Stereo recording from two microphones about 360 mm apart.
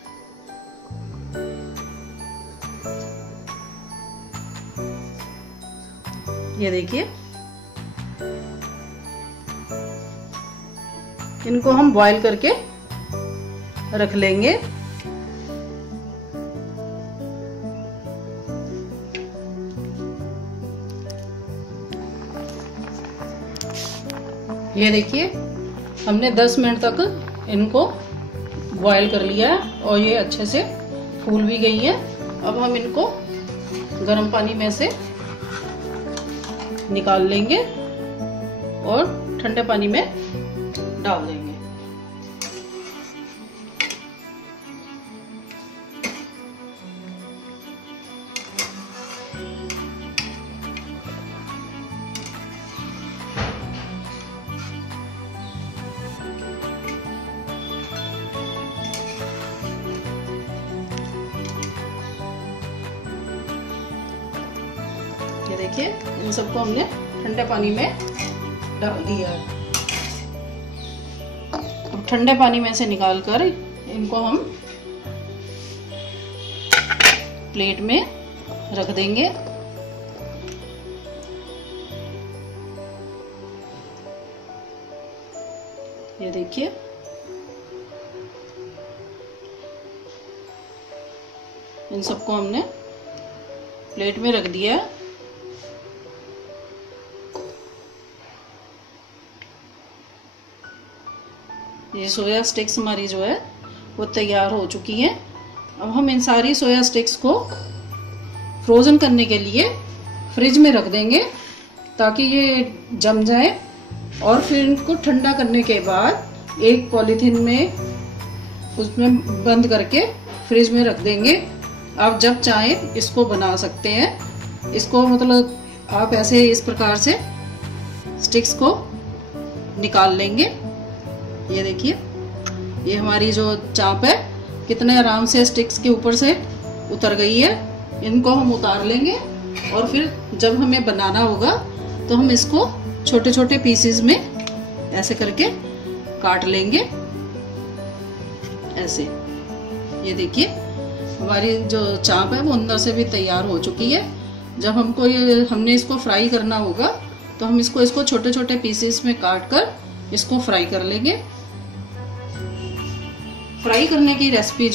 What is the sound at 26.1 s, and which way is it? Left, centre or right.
A woman's voice, centre.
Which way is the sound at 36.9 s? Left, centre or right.
Centre.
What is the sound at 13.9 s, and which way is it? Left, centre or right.
Speech, centre.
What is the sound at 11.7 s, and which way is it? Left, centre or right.
Speech, centre.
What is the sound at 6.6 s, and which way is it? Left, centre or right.
Speech, centre.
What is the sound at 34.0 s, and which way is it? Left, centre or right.
A woman's voice, right.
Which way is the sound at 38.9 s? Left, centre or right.
Centre.